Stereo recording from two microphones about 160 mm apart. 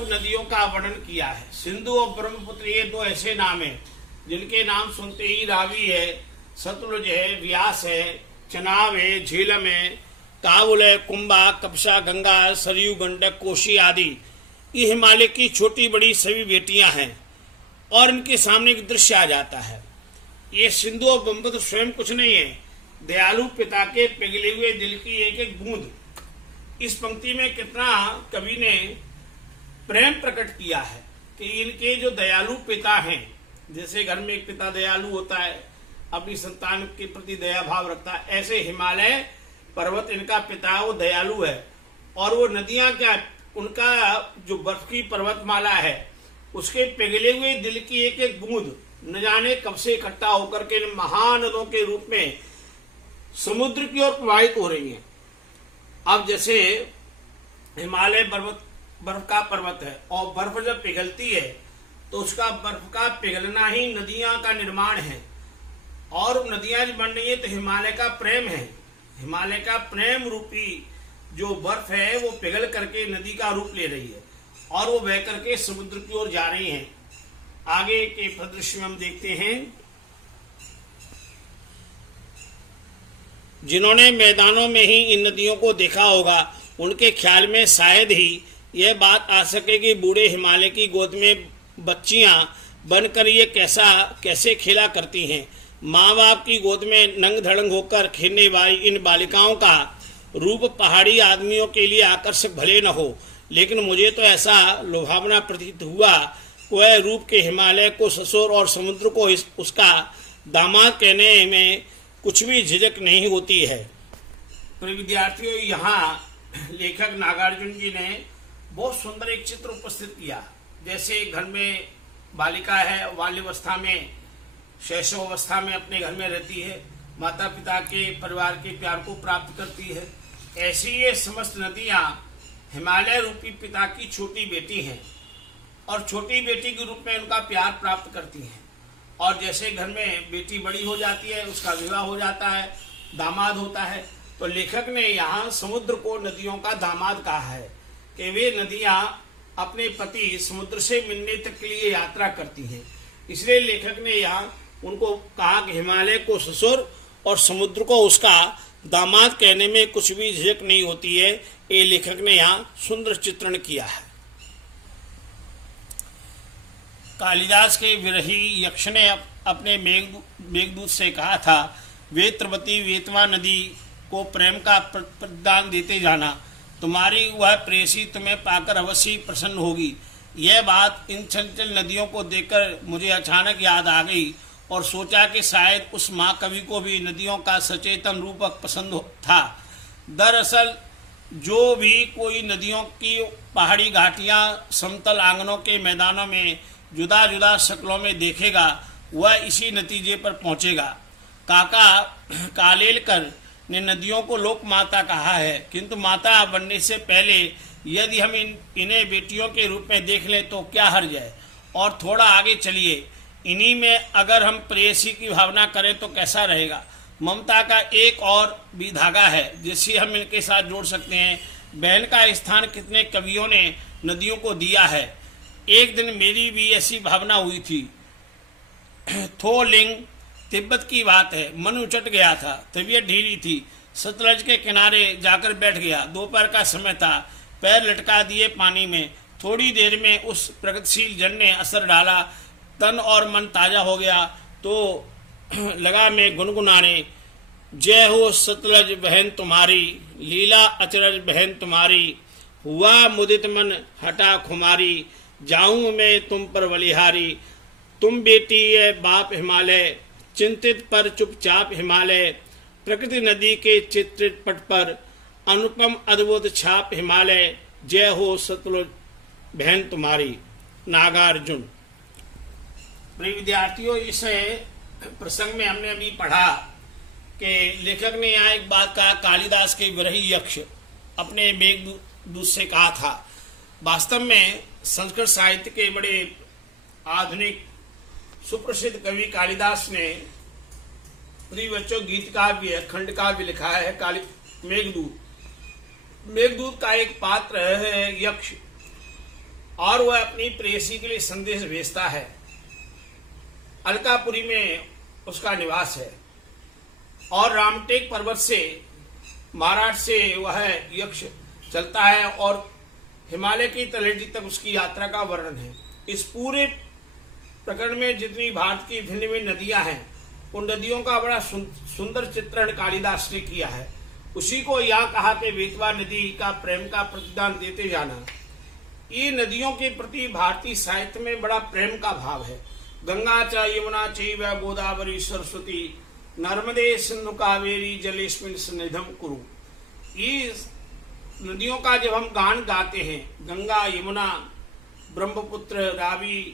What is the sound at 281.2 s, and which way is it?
A man's voice, 50° left (ahead or behind).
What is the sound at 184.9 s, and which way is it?
A man's voice, 40° left (ahead or behind).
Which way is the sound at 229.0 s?
45° left (ahead or behind).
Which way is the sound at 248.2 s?
70° left (ahead or behind).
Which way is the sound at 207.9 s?
45° left (ahead or behind).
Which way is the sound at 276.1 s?
50° left (ahead or behind).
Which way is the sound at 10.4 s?
60° left (ahead or behind).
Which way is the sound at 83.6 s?
65° left (ahead or behind).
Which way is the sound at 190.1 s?
40° left (ahead or behind).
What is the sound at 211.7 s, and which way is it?
A man's voice, 45° left (ahead or behind).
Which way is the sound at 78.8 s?
65° left (ahead or behind).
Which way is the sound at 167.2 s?
30° left (ahead or behind).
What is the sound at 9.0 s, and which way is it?
Music, 90° left.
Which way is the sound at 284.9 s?
60° left (ahead or behind).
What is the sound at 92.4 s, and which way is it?
A man's voice, 70° left (ahead or behind).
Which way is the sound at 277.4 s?
70° left (ahead or behind).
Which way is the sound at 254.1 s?
65° left (ahead or behind).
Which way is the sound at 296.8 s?
10° left (ahead or behind).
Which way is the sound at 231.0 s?
40° left (ahead or behind).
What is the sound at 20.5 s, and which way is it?
Music, 90° left.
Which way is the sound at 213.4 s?
45° left (ahead or behind).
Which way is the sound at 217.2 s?
45° left (ahead or behind).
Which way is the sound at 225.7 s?
40° left (ahead or behind).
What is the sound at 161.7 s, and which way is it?
A man's voice, 50° left (ahead or behind).